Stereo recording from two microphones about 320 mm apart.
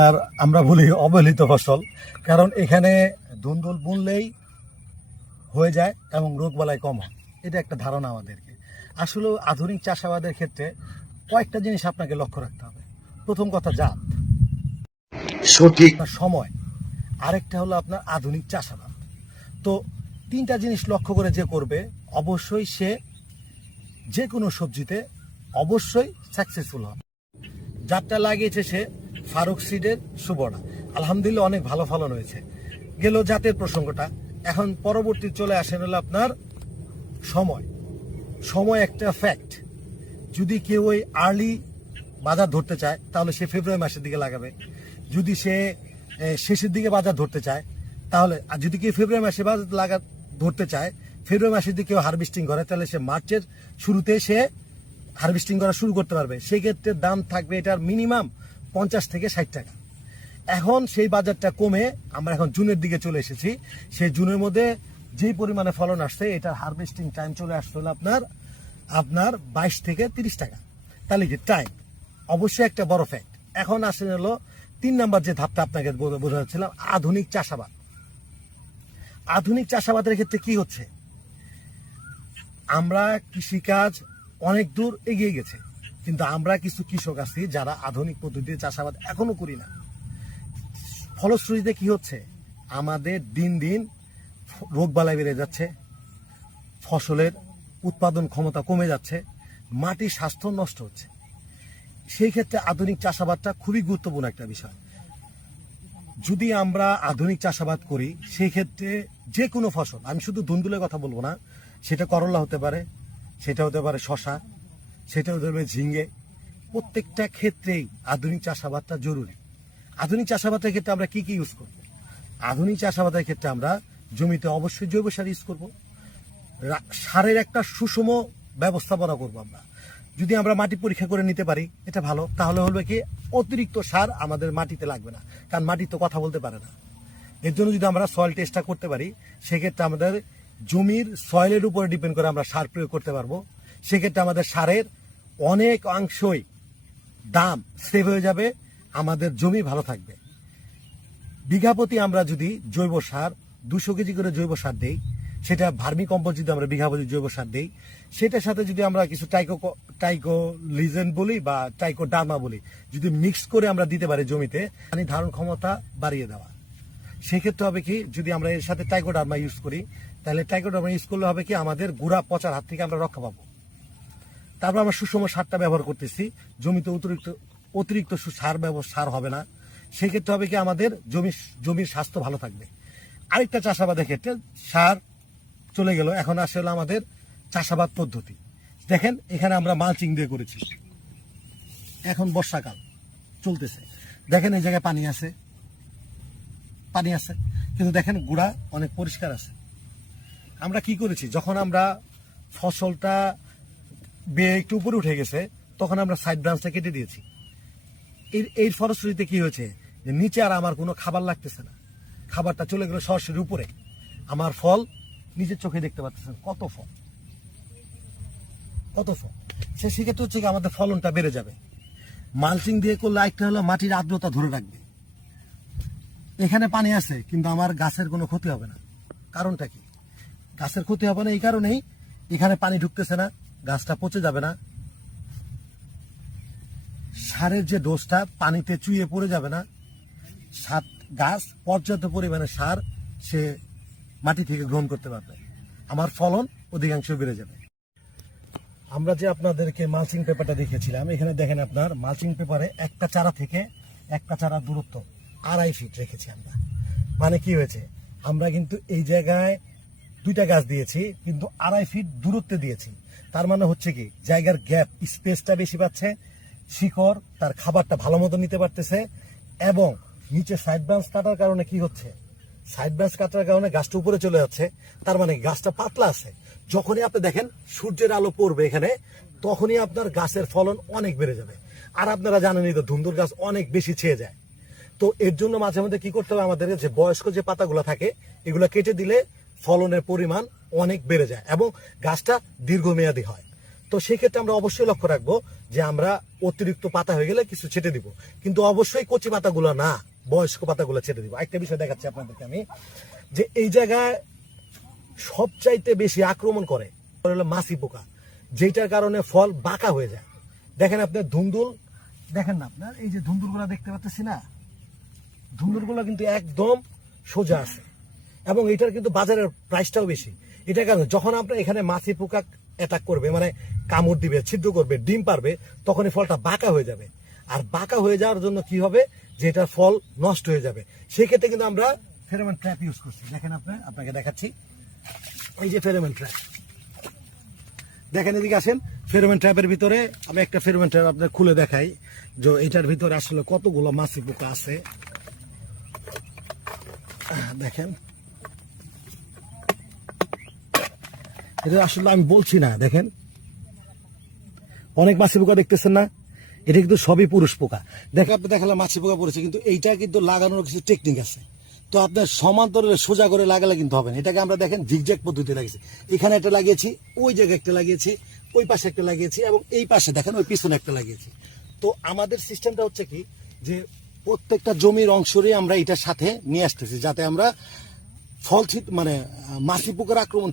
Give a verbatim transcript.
আর আমরা বলি অবহেলিত ফসল, কারণ এখানে ধুন্দুল বুনলেই হয়ে যায় এবং রোগবালাই কম হয়, এটা একটা ধারণা আমাদেরকে। আসলে আধুনিক চাষাবাদের ক্ষেত্রে কয়েকটা জিনিস আপনাকে লক্ষ্য রাখতে হবে। প্রথম কথা জাত, সঠিক সময়, আরেকটা হলো আপনার আধুনিক চাষাবাদ। তো তিনটা জিনিস লক্ষ্য করে যে করবে অবশ্যই সে যে কোনো সবজিতে অবশ্যই সাকসেসফুল হবে। জাতটা লাগিয়েছে সে ফারুক সিডের সুবর্ণা, আলহামদুলিল্লাহ অনেক ভালো ফলন হয়েছে। গেল জাতের প্রসঙ্গটা। এখন পরবর্তী চলে আসেন হলো আপনার সময়। সময় একটা ফ্যাক্ট। যদি কেউ ওই আর্লি বাজার ধরতে চায় তাহলে সে ফেব্রুয়ারি মাসের দিকে লাগাবে। যদি সে শেষের দিকে বাজার ধরতে চায় তাহলে, আর যদি কেউ ফেব্রুয়ারি মাসে বাজার লাগা ধরতে চায়, ফেব্রুয়ারি মাসের দিকে কেউ হারভেস্টিং করে, তাহলে সে মার্চের শুরুতে সে হারভেস্টিং করা শুরু করতে পারবে। সেই ক্ষেত্রে দাম থাকবে এটার মিনিমাম পঞ্চাশ থেকে ষাট টাকা। এখন সেই বাজারটা কমে আমরা এখন জুনের দিকে চলে এসেছি। সেই জুনের মধ্যে যেই পরিমাণে ফলন আসছে, এটার হারভেস্টিং টাইম চলে আসতে হলো আপনার আপনার বাইশ থেকে তিরিশ টাকা। তাহলে কি টাইম অবশ্যই একটা বড় ফ্যাক্ট। এখন আসে হলো তিন নাম্বার যে ধাপটা আপনাকে বোঝাচ্ছিলাম, আধুনিক চাষাবাদ। আধুনিক চাষাবাদের ক্ষেত্রে কি হচ্ছে, আমরা কৃষিকাজ অনেক দূর এগিয়ে গেছে, কিন্তু আমরা কিছু কৃষক আছি যারা আধুনিক পদ্ধতিতে চাষাবাদ এখনো করি না। ফলশ্রুতিতে কি হচ্ছে, আমাদের দিন দিন রোগবালাই বেড়ে যাচ্ছে, ফসলের উৎপাদন ক্ষমতা কমে যাচ্ছে, মাটির স্বাস্থ্য নষ্ট হচ্ছে। সেই ক্ষেত্রে আধুনিক চাষাবাদটা খুবই গুরুত্বপূর্ণ একটা বিষয়। যদি আমরা আধুনিক চাষাবাদ করি সেই ক্ষেত্রে যে কোনো ফসল, আমি শুধু ধুন্দুলের কথা বলবো না, সেটা করলা হতে পারে, সেটা হতে পারে শশা, সেটা হতে পারে ঝিঙ্গে, প্রত্যেকটা ক্ষেত্রেই আধুনিক চাষাবাদটা জরুরি। আধুনিক চাষাবাদের ক্ষেত্রে আমরা কি কি ইউজ করব? আধুনিক চাষাবাদের ক্ষেত্রে আমরা জমিতে অবশ্যই জৈব সার ইউজ করবো। সারের একটা সুষম ব্যবস্থাপনা করবো আমরা। যদি আমরা মাটি পরীক্ষা করে নিতে পারি এটা ভালো, তাহলে হলো কি অতিরিক্ত সার আমাদের মাটিতে লাগবে না, কারণ মাটি তো কথা বলতে পারে না। এর জন্য যদি আমরা সয়েল টেস্টটা করতে পারি, সেক্ষেত্রে আমাদের জমির সয়েলের উপরে ডিপেন্ড করে আমরা সার প্রয়োগ করতে পারবো। সেক্ষেত্রে আমাদের সারের অনেক অংশই দাম সেভ হয়ে যাবে, আমাদের জমি ভালো থাকবে। বিঘা প্রতি আমরা যদি জৈব সার দুশো কেজি করে জৈব সার দেই, সেটা ভার্মি কম্পোস্ট যদি আমরা বিঘা প্রতি জৈব সার দেই, সেটার সাথে যদি আমরা কিছু টাইকো টাইকো লিজেন বলি বা টাইকো ডার্মা বলি, যদি মিক্স করে আমরা দিতে পারি জমিতে, পানি ধারণ ক্ষমতা বাড়িয়ে দেওয়া। সেক্ষেত্রে হবে কি, যদি আমরা এর সাথে টাইকো ডার্মা ইউজ করি, তাহলে টাইকো ডার্মা ইউজ করলে হবে কি, আমাদের গুড়া পচার হাত থেকে আমরা রক্ষা পাবো। তারপর আমরা সুষম সারটা ব্যবহার করতেছি, জমিতে অতিরিক্ত অতিরিক্ত সার ব্যবহার সার হবে না। সেক্ষেত্রে হবে কি, আমাদের জমি জমির স্বাস্থ্য ভালো থাকবে। আরেকটা চাষাবাদের ক্ষেত্রে সার চলে গেল, এখন আসলে আমাদের চাষাবাদ পদ্ধতি। দেখেন এখানে আমরা মালচিং দিয়ে করেছি, এখন বর্ষাকাল চলতেছে, দেখেন এই জায়গায় পানি আছে পানি আছে কিন্তু দেখেন গুড়া অনেক পরিষ্কার আছে। আমরা কি করেছি, যখন আমরা ফসলটা বেয়ে একটু উপরে উঠে গেছে, তখন আমরা সাইড ব্রাঞ্চটা কেটে দিয়েছি। এর এই ফলশ্রুতিতে কি হয়েছে যে নিচে আর আমার কোনো খাবার লাগতেছে না, খাবারটা চলে গেল সরাসরি উপরে। আমার ফল নিজের চোখে দেখতে পাচ্ছেন কত ফল, কত ফল। সে সেক্ষেত্রে হচ্ছে কি আমাদের ফলনটা বেড়ে যাবে। মালচিং দিয়ে করলে একটা হলো মাটির আর্দ্রতা ধরে রাখবে। এখানে পানি আছে কিন্তু আমার গাছের কোনো ক্ষতি হবে না। কারণটা কি? গাছের ক্ষতি হবে না এই কারণেই এখানে পানি ঢুকতেছে না, গাছটা পচে যাবে না, সারের যে ডোজটা পানিতে চুইয়ে পড়ে যাবে না, সার গাছ পর্যাপ্ত পরিমাণে সার সে মাটি থেকে গ্রহণ করতে পারবে, আমার ফলন অধিকাংশ বেড়ে যাবে। আমরা যে আপনাদেরকে মালচিং পেপারটা দেখিয়েছিলাম, এখানে দেখেন আপনার মালচিং পেপারে একটা চারা থেকে একটা চারা দূরত্ব আড়াই ফিট রেখেছি আমরা। মানে কি হয়েছে, আমরা কিন্তু এই জায়গায় দুইটা গাছ দিয়েছি কিন্তু আড়াই ফিট দূরত্বে দিয়েছি। তার মানে হচ্ছে কি জায়গার গ্যাপ, স্পেসটা বেশি পাচ্ছে, শিকড় তার খাবারটা ভালো মতো নিতে পারতেছে। এবং নিচে সাইড ব্রাঞ্চ কাটার কারণে কি হচ্ছে, সাইড ব্রাঞ্চ কাটার কারণে গাছটা উপরে চলে যাচ্ছে। তার মানে গাছটা পাতলা আছে। যখনই আপনি দেখেন সূর্যের আলো পড়বে এখানে, তখনই আপনার গাছের ফলন অনেক বেড়ে যাবে। আর আপনারা জানেনই তো ধুন্দুর গাছ অনেক বেশি ছেয়ে যায়। তো এর জন্য মাঝে মধ্যে কি করতে হবে, আমাদের যে বয়স্ক যে পাতাগুলো থাকে এগুলো কেটে দিলে ফলনের পরিমাণ অনেক বেড়ে যায় এবং গাছটা দীর্ঘমেয়াদী হয়। তো সেক্ষেত্রে আমরা অবশ্যই লক্ষ্য রাখবো যে আমরা অতিরিক্ত পাতা হয়ে গেলে কিছু ছেটে দিব, কিন্তু অবশ্যই কচি পাতাগুলো না, বয়স্ক পাতাগুলো ছেটে দিব। একটা বিষয় দেখাচ্ছি আপনাদেরকে আমি, যে এই জায়গায় সবচাইতে বেশি আক্রমণ করে হলো মাছি পোকা, যেটার কারণে ফল বাঁকা হয়ে যায়। দেখেন আপনার ধুন্দুল, দেখেন না আপনার এই যে ধুন্দুলগুলো দেখতে পাচ্ছি না, ধুন্দুলগুলো কিন্তু একদম সোজা আছে এবং এটার কিন্তু বাজারের প্রাইসটাও বেশি। এটার কারণে যখন আপনার এখানে মাছি পোকা অ্যাটাক করবে, মানে কামড় দিবে, ছিদ্র করবে, ডিম পারবে, তখন এই ফলটা বাঁকা হয়ে যাবে। আর বাঁকা হয়ে যাওয়ার জন্য কি হবে, যে এটার ফল নষ্ট হয়ে যাবে। সেক্ষেত্রে কিন্তু আমরা ফেরোমন ট্র্যাপ ইউজ করছি। দেখেন আপনার আপনাকে দেখাচ্ছি, এই যে ফেরোমন ট্র্যাপ, দেখেন এদিকে আসেন। ফেরোমন ট্র্যাপের ভিতরে আমি একটা ফেরোমন ট্র্যাপ আপনার খুলে দেখাই যে এটার ভিতরে আসলে কতগুলো মাছি পোকা আছে। দেখেন এটা আসলে আমি বলছি না, দেখেন অনেক মাছি পোকা দেখতেছেন না, এটা কিন্তু সবই পুরুষ পোকা। দেখেন আপনি দেখালাম মাছি পোকা পড়েছে, কিন্তু এইটা কিন্তু লাগানোর কিছু টেকনিক আছে। তো আপনার সমান্তরালে সোজা করে লাগালে কিন্তু হবে না। এটাকে আমরা দেখেন জিগজ্যাগ পদ্ধতি লাগিয়েছি। এখানে একটা লাগিয়েছি, ওই জায়গায় একটা লাগিয়েছি, ওই পাশে একটা লাগিয়েছি এবং এই পাশে দেখেন ওই পিছনে একটা লাগিয়েছি। তো আমাদের সিস্টেমটা হচ্ছে কি, যে প্রত্যেকটা জমির অংশরই আমরা এটার সাথে নিয়ে আসতেছি, যাতে আমরা ফল মানে মাছি পোকার আক্রমণ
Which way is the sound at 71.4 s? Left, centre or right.
Centre.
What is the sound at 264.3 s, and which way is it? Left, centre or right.
Speech, centre.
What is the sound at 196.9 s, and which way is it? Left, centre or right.
Speech, centre.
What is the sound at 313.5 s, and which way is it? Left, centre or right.
Speech, centre.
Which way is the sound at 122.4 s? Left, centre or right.
Centre.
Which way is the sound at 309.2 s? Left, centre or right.
Centre.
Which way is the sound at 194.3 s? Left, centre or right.
Centre.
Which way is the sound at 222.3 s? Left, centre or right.
Centre.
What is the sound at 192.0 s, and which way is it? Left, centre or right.
Speech, centre.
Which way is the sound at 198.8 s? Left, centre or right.
Centre.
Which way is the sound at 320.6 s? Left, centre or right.
Centre.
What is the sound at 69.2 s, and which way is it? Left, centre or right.
A man's voice, centre.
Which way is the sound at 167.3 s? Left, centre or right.
Centre.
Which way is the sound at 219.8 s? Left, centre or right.
Centre.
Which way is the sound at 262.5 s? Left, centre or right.
Centre.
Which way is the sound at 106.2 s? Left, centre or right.
Centre.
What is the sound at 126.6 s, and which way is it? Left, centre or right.
A man's voice, centre.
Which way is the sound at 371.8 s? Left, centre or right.
Centre.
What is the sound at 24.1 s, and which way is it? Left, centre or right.
A man's voice, centre.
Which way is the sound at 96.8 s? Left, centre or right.
Centre.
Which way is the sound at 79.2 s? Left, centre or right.
Centre.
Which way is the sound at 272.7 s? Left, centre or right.
Centre.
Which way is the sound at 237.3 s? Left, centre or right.
Centre.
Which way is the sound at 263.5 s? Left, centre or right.
Right.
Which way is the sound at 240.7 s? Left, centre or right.
Centre.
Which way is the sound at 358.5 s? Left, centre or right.
Right.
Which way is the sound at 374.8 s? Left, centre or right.
Centre.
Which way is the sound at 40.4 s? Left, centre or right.
Centre.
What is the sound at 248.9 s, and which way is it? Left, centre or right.
Speech, centre.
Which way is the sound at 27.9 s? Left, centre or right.
Centre.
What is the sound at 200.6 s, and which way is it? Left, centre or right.
Speech, centre.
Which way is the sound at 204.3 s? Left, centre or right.
Centre.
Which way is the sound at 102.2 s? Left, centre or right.
Centre.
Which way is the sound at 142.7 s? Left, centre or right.
Centre.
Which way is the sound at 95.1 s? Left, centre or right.
Centre.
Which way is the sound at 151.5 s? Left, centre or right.
Centre.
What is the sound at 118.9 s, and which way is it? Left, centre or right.
A man's voice, centre.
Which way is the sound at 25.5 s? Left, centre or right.
Centre.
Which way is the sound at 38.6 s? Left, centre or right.
Centre.